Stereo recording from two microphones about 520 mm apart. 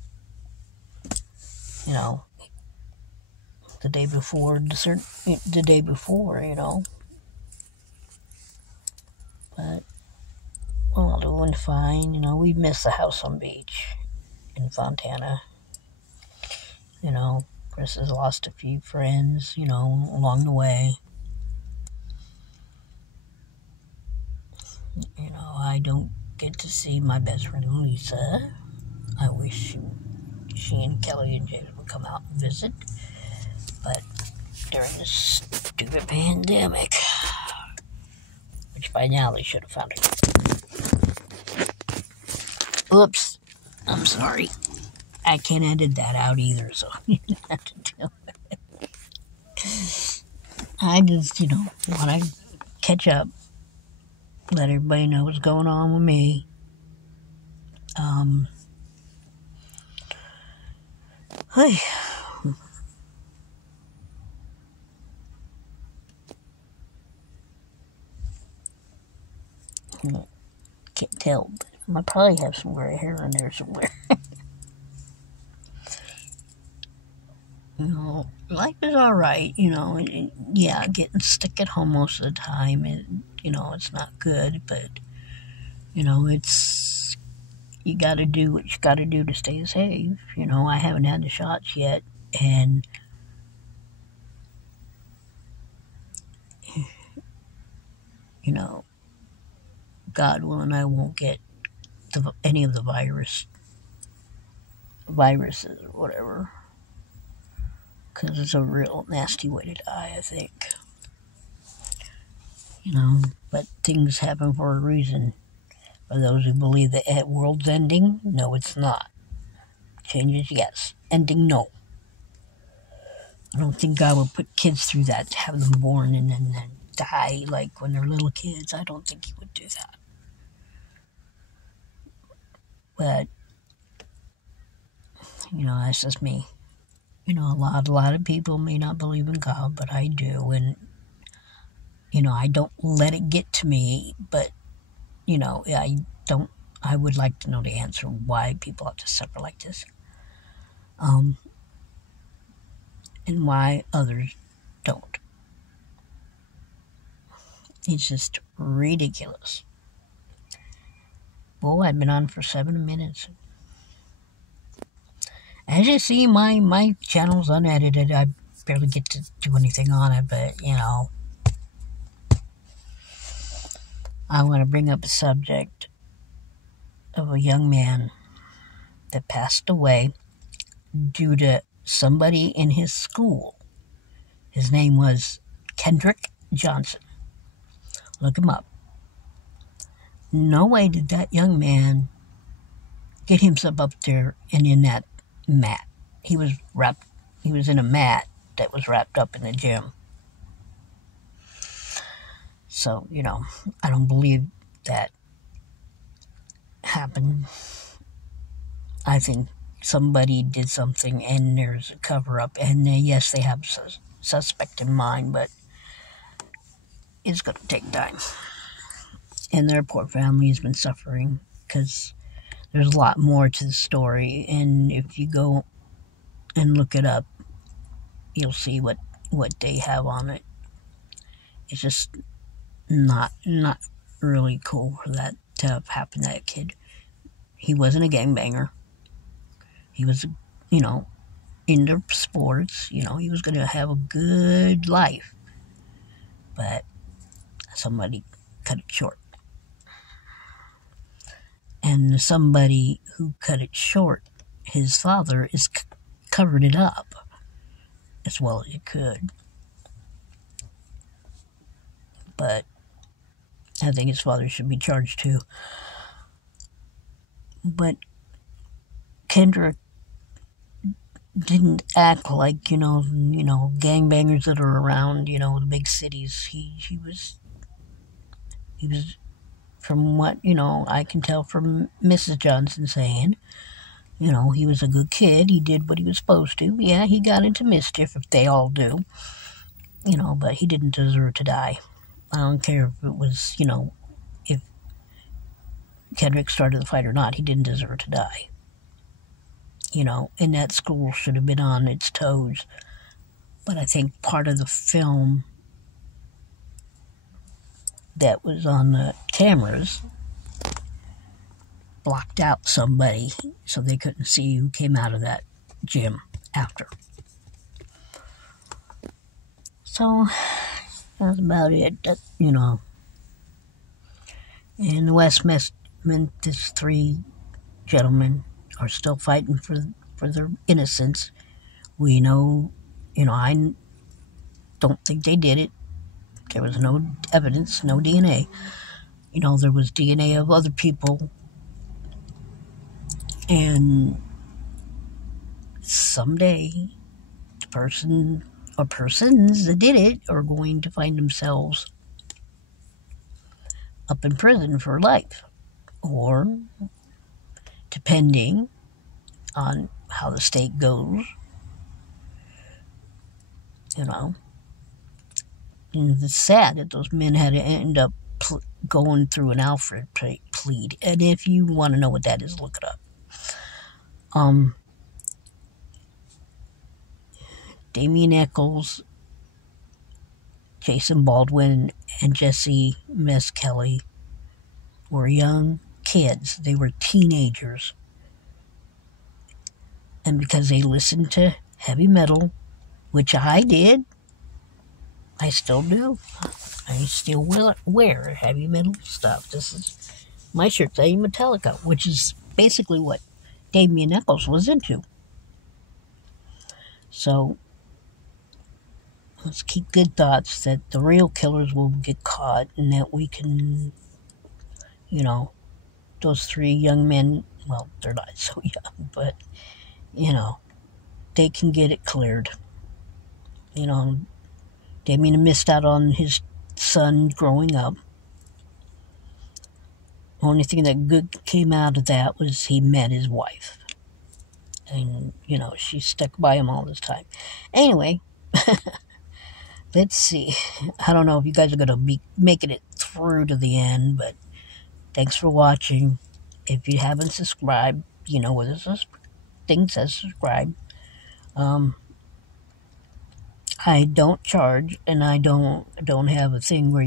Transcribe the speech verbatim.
you know, the day before, the, certain, the day before, you know. But we're all doing fine, you know. We missed the house on beach in Fontana. You know, Chris has lost a few friends, you know, along the way. You know, I don't get to see my best friend Lisa. I wish she and Kelly and James would come out and visit. But during this stupid pandemic, which by now they should have found it. Oops. I'm sorry. I can't edit that out either, so you don't have to deal with it. I just, you know, want to catch up. Let everybody know what's going on with me. Um, hey. Can't tell, but I might probably have some gray hair in there somewhere. You know, life is alright, you know, and, and yeah, getting stuck at home most of the time, and, you know, it's not good, but, you know, it's, you gotta do what you gotta do to stay safe, you know. I haven't had the shots yet, and, you know, God willing, I won't get the, any of the virus, viruses or whatever. Because it's a real nasty way to die, I think. You know, but things happen for a reason. For those who believe that the world's ending, no, it's not. Changes, yes. Ending, no. I don't think God would put kids through that, to have them born and then, then die, like when they're little kids. I don't think He would do that. But, you know, that's just me. You know, a lot, a lot of people may not believe in God, but I do, and, you know, I don't let it get to me, but, you know, I don't, I would like to know the answer why people have to suffer like this, um, and why others don't. It's just ridiculous. Oh, I've been on for seven minutes. As you see, my, my channel's unedited. I barely get to do anything on it, but, you know, I want to bring up a subject of a young man that passed away due to somebody in his school. His name was Kendrick Johnson. Look him up. No way did that young man get himself up there and in that mat. He was wrapped, he was in a mat that was wrapped up in the gym. So, you know, I don't believe that happened. I think somebody did something and there's a cover-up, and they, yes, they have a suspect in mind, but it's going to take time. And their poor family has been suffering because there's a lot more to the story, and if you go and look it up, you'll see what, what they have on it. It's just not not really cool for that to have happened to that kid. He wasn't a gangbanger. He was, you know, into sports. You know, he was going to have a good life. But somebody cut it short. And somebody who cut it short, his father, is c- covered it up as well as he could. But I think his father should be charged too. But Kendrick didn't act like, you know, you know, gangbangers that are around, you know, the big cities. He he was, he was, from what, you know, I can tell from Missus Johnson saying, you know, he was a good kid. He did what he was supposed to. Yeah, he got into mischief, if they all do. You know, but he didn't deserve to die. I don't care if it was, you know, if Kendrick started the fight or not, he didn't deserve to die. You know, and that school should have been on its toes. But I think part of the film that was on the cameras blocked out somebody so they couldn't see who came out of that gym after. So that's about it. That, you know. And the West Memphis three gentlemen are still fighting for for their innocence. We know, you know, I don't think they did it. There was no evidence, no D N A. You know, there was D N A of other people. And someday, the person or persons that did it are going to find themselves up in prison for life. Or, depending on how the state goes, you know. And it's sad that those men had to end up pl- going through an Alfred plea. And if you want to know what that is, look it up. Um, Damien Echols, Jason Baldwin, and Jesse Meskelly were young kids. They were teenagers. And because they listened to heavy metal, which I did, I still do. I still will wear heavy metal stuff. This is my shirt saying Metallica, which is basically what Damien Echols was into. So, let's keep good thoughts that the real killers will get caught and that we can, you know, those three young men, well, they're not so young, but, you know, they can get it cleared. You know, Damien missed out on his son growing up. The only thing that good came out of that was he met his wife. And, you know, she stuck by him all this time. Anyway, let's see. I don't know if you guys are going to be making it through to the end, but thanks for watching. If you haven't subscribed, you know where this thing says subscribe. Um... I don't charge, and I don't don't have a thing where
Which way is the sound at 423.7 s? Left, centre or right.
Right.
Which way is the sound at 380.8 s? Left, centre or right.
Right.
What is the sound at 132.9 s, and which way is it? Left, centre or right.
Speech, right.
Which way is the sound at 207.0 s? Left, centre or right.
Right.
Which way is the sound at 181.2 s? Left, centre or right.
Right.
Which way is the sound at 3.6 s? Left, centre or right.
Right.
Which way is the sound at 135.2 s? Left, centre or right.
Right.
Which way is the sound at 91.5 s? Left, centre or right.
Right.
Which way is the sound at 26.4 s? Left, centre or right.
Right.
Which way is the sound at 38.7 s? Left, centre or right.
Right.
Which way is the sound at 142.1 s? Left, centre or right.
Right.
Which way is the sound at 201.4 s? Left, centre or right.
Right.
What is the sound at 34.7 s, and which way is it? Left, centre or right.
Speech, right.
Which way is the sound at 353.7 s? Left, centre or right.
Right.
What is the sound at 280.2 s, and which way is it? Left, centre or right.
Speech, right.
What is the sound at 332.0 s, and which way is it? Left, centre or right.
Speech, right.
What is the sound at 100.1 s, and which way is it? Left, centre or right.
Speech, right.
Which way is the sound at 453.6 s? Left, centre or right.
Right.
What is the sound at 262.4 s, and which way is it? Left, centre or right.
Speech, right.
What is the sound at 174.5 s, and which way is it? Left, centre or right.
Speech, right.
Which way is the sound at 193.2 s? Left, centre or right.
Right.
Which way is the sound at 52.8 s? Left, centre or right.
Right.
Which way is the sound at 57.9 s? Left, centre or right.
Right.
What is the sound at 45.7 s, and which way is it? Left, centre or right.
Speech, right.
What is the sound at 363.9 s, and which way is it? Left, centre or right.
Speech, right.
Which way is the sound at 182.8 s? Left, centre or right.
Right.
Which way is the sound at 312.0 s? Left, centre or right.
Right.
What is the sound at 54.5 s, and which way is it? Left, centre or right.
Speech, right.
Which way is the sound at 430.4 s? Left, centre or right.
Right.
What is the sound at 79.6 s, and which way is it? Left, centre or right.
Speech, right.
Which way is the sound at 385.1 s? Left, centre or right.
Right.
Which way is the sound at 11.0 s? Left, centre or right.
Right.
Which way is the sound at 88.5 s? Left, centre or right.
Right.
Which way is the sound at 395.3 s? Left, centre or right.
Right.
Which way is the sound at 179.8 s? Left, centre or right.
Right.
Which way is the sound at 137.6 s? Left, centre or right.
Right.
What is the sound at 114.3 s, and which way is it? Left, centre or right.
Speech, right.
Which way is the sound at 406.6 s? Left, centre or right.
Right.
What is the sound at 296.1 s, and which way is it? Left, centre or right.
Speech, right.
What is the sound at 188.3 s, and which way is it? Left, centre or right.
Speech, right.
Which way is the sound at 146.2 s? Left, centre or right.
Right.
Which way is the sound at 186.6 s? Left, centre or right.
Right.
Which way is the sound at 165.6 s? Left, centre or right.
Right.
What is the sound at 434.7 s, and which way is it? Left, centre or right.
Speech, right.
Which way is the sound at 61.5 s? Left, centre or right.
Right.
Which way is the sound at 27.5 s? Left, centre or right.
Right.